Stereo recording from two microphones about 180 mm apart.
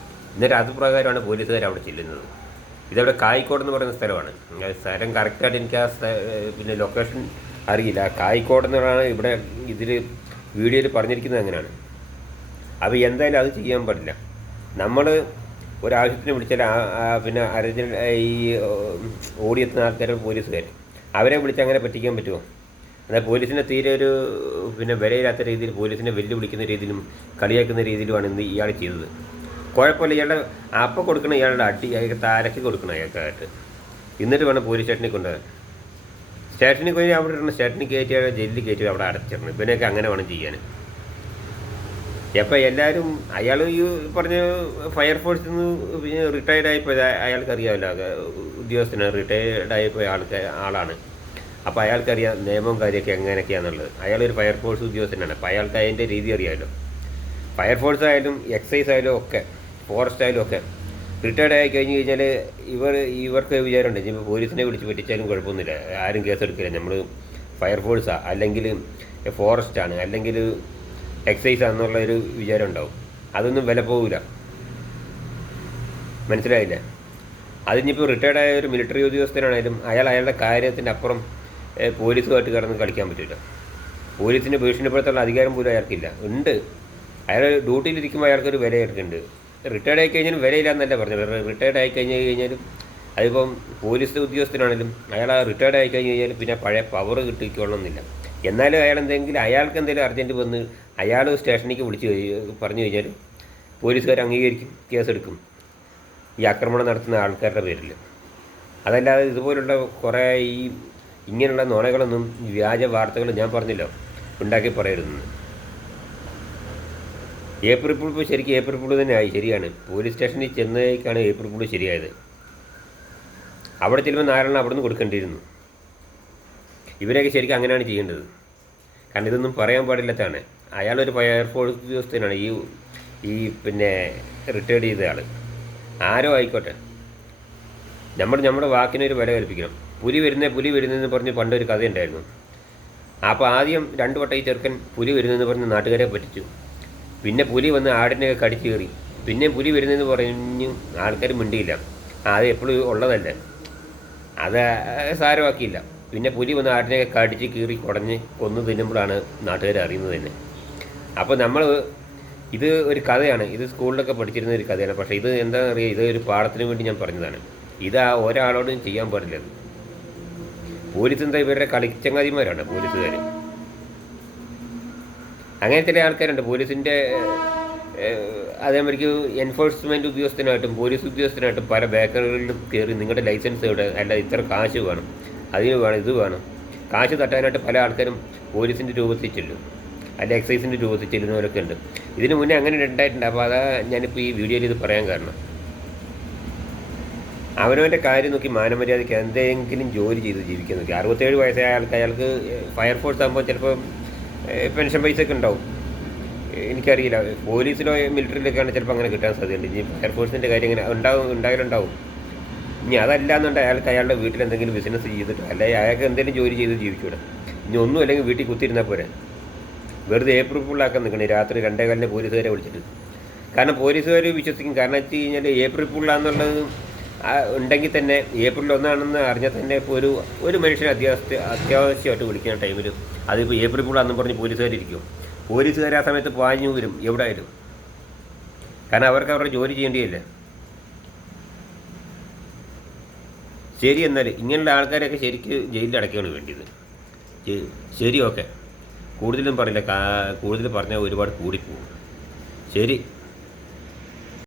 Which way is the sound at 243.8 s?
10° left (ahead or behind).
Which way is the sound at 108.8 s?
10° left (ahead or behind).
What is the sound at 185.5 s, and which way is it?
A man's voice, 5° left (ahead or behind).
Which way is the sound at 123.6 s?
10° left (ahead or behind).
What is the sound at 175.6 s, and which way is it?
A man's voice, 5° left (ahead or behind).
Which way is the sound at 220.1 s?
5° left (ahead or behind).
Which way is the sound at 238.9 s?
10° left (ahead or behind).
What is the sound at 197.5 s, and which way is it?
A man's voice, 5° left (ahead or behind).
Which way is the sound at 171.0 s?
5° left (ahead or behind).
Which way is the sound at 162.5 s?
5° left (ahead or behind).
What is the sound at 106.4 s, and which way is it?
Speech, 5° left (ahead or behind).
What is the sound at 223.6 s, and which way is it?
Speech, 5° left (ahead or behind).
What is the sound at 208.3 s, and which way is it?
Speech, 5° left (ahead or behind).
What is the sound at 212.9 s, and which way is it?
Speech, 5° left (ahead or behind).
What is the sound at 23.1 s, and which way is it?
Speech, 10° left (ahead or behind).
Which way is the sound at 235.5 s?
20° left (ahead or behind).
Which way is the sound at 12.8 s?
10° left (ahead or behind).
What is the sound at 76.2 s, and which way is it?
Speech, 5° left (ahead or behind).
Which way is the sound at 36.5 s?
10° left (ahead or behind).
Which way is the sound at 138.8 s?
5° left (ahead or behind).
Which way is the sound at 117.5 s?
10° left (ahead or behind).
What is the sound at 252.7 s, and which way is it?
Speech, 10° left (ahead or behind).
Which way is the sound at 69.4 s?
10° left (ahead or behind).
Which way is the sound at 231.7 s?
10° left (ahead or behind).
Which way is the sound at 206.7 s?
5° left (ahead or behind).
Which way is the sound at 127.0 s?
10° left (ahead or behind).